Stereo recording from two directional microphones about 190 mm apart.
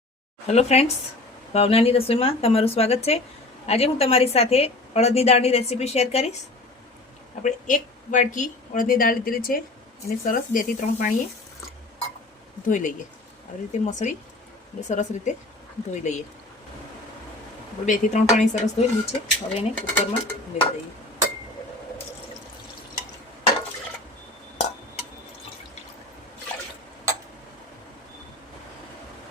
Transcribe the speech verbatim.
Hello friends, ભાવનાની રસોઈમાં તમારું સ્વાગત છે। આજે હું તમારી સાથે અડદની દાળની રેસીપી શેર કરીશ। આપણે એક વાટકી અડદની દાળ લીધેલી છે, એને સરસ બે થી ત્રણ પાણીએ ધોઈ લઈએ। આવી રીતે મસળી એટલે સરસ રીતે ધોઈ લઈએ। બે થી ત્રણ પાણી સરસ ધોઈ લીધું છે। હવે એને કુકરમાં ઉમેરી દઈએ।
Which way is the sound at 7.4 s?
40° left (ahead or behind).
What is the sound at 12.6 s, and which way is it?
A woman's voice, 40° left (ahead or behind).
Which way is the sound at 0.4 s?
35° left (ahead or behind).